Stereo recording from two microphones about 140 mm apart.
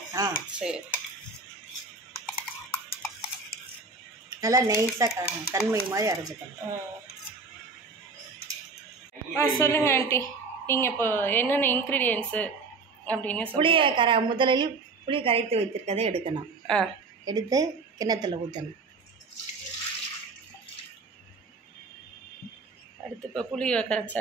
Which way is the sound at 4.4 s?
25° right (ahead or behind).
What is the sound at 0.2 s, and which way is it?
Speech, 25° right (ahead or behind).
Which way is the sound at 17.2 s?
25° right (ahead or behind).